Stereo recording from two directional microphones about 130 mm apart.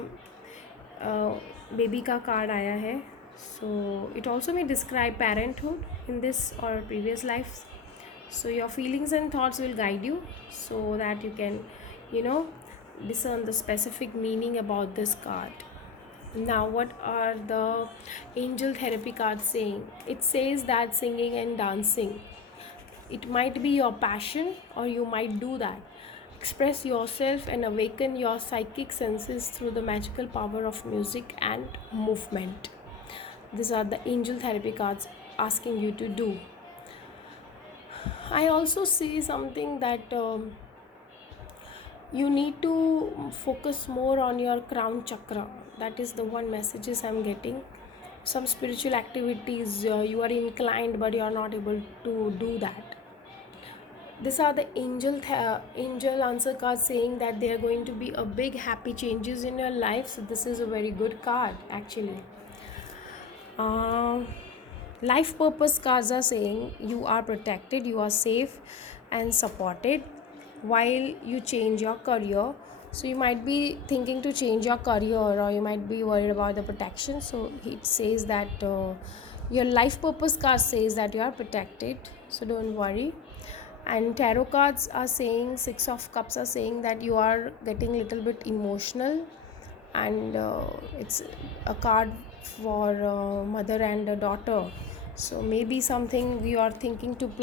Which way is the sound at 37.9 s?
45° left (ahead or behind).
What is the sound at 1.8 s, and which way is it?
A woman's voice, 70° left (ahead or behind).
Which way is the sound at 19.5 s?
50° left (ahead or behind).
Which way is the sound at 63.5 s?
45° left (ahead or behind).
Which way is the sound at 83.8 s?
55° left (ahead or behind).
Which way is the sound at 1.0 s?
75° left (ahead or behind).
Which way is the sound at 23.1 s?
45° left (ahead or behind).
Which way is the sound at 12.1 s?
60° left (ahead or behind).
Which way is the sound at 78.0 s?
45° left (ahead or behind).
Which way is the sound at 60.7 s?
30° left (ahead or behind).